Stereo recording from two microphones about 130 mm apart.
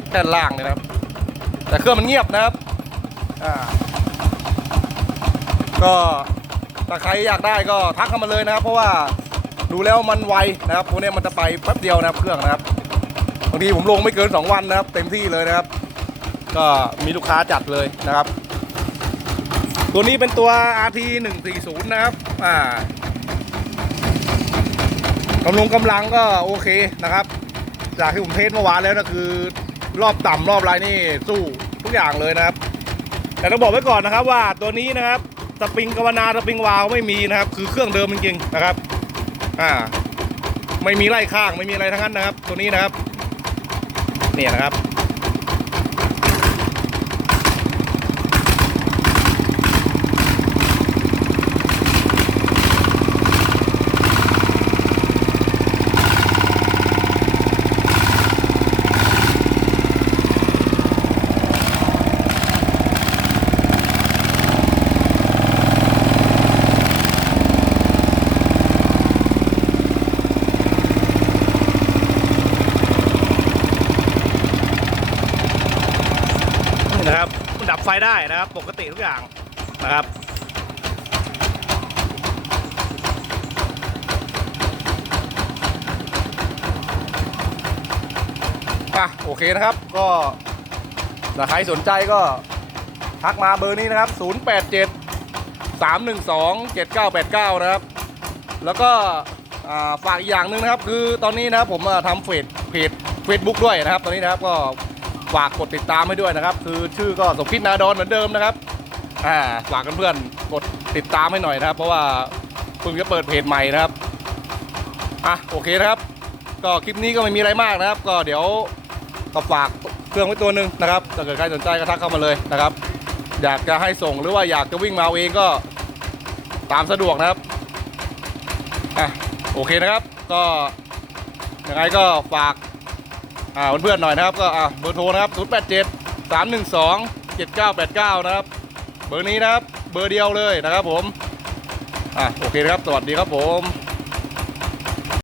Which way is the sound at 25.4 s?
25° right (ahead or behind).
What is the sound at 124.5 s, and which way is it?
Speech, 10° right (ahead or behind).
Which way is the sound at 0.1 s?
10° right (ahead or behind).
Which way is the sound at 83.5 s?
15° right (ahead or behind).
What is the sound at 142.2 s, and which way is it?
Speech, 5° right (ahead or behind).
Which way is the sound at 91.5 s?
35° right (ahead or behind).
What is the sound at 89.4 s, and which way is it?
Speech, 35° right (ahead or behind).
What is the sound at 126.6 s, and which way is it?
Speech, 10° right (ahead or behind).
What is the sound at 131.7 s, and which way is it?
Speech, 10° right (ahead or behind).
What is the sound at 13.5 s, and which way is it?
Speech, 25° right (ahead or behind).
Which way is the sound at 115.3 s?
10° right (ahead or behind).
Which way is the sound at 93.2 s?
15° right (ahead or behind).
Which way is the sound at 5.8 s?
20° right (ahead or behind).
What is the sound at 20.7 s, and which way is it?
Speech, 20° right (ahead or behind).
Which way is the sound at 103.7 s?
10° right (ahead or behind).